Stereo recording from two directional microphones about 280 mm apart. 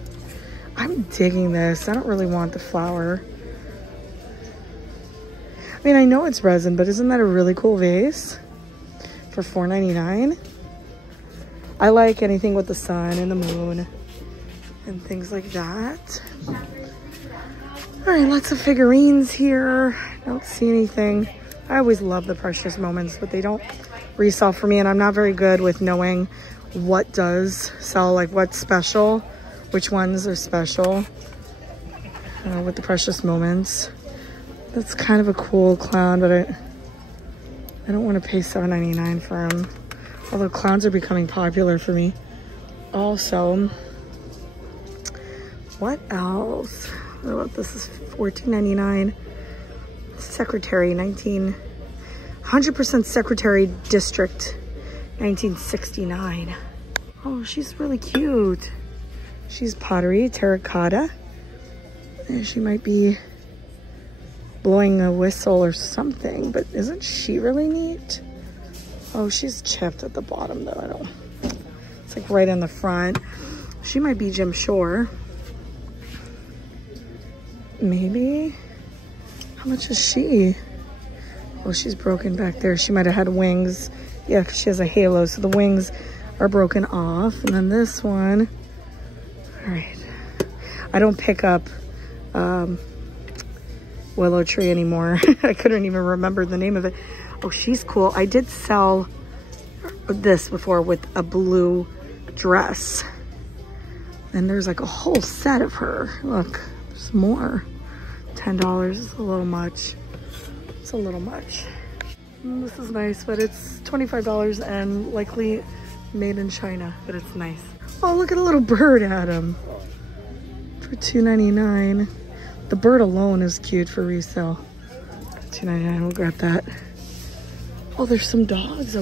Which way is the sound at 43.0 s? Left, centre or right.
Centre.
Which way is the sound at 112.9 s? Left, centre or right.
Centre.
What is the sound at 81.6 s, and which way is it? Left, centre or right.
Speech, centre.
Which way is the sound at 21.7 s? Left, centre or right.
Centre.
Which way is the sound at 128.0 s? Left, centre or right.
Centre.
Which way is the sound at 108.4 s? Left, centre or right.
Centre.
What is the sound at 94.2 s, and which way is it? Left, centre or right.
Speech, centre.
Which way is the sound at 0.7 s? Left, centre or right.
Centre.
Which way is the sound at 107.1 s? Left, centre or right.
Centre.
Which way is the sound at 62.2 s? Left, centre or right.
Centre.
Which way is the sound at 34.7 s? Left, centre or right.
Centre.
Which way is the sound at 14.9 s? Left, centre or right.
Centre.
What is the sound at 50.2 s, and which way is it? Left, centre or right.
Speech, centre.